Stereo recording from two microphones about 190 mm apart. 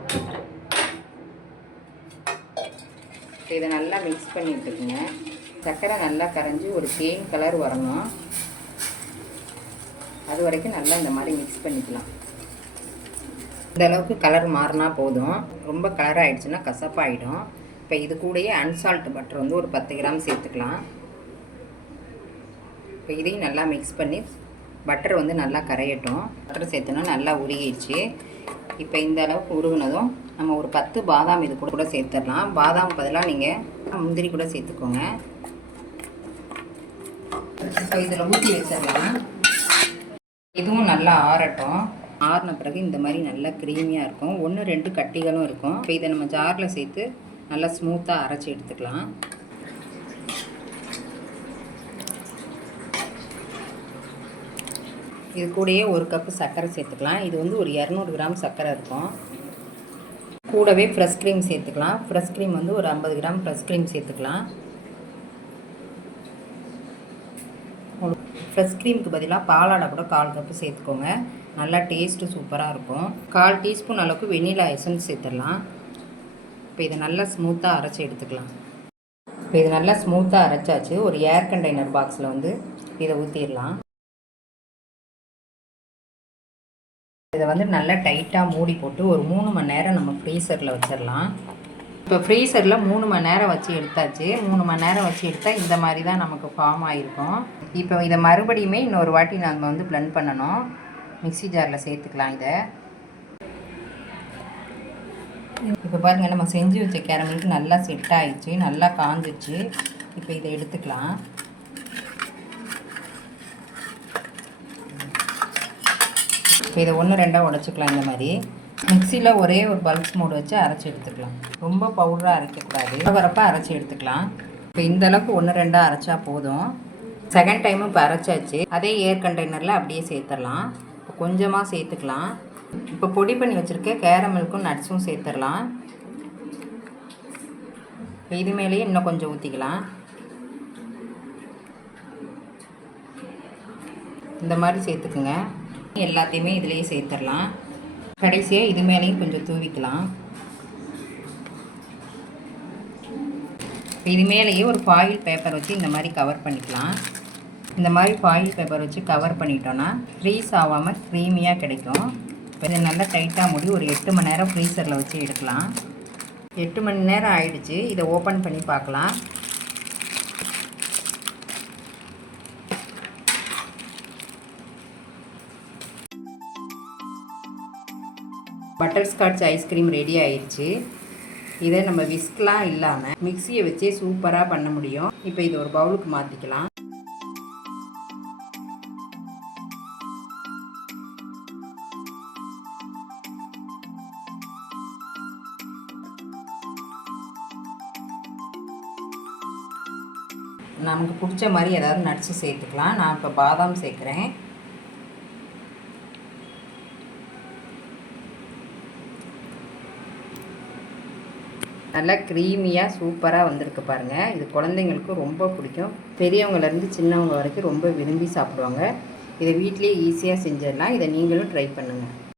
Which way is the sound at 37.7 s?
10° right (ahead or behind).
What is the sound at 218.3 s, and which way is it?
A woman's voice, 30° left (ahead or behind).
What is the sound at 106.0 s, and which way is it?
A woman's voice, 35° right (ahead or behind).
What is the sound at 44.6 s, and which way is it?
Speech, 45° right (ahead or behind).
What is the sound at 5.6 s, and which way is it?
Speech, 30° left (ahead or behind).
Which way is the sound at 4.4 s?
35° left (ahead or behind).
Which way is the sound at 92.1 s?
20° left (ahead or behind).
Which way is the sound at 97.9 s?
20° left (ahead or behind).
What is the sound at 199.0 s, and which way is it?
Music, centre (ahead or behind).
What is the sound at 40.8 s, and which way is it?
Speech, 55° right (ahead or behind).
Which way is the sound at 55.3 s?
45° right (ahead or behind).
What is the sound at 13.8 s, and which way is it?
A woman's voice, 45° right (ahead or behind).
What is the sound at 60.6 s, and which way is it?
Speech, 45° right (ahead or behind).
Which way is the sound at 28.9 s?
35° right (ahead or behind).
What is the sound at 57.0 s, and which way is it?
Speech, 40° right (ahead or behind).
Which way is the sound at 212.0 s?
25° left (ahead or behind).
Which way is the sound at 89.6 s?
25° left (ahead or behind).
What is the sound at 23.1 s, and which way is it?
A woman's voice, 50° right (ahead or behind).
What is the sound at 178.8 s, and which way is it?
A woman's voice, 30° left (ahead or behind).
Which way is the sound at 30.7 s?
40° right (ahead or behind).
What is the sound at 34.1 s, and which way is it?
A woman's voice, 35° right (ahead or behind).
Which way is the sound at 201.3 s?
25° left (ahead or behind).